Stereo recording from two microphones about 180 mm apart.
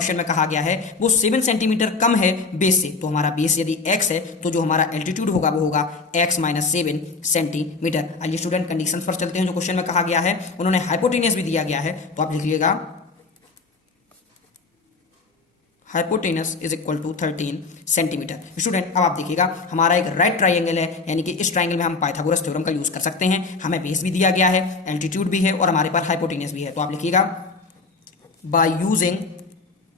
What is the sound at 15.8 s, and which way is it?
A woman's voice, 45° left (ahead or behind).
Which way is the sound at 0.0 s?
45° left (ahead or behind).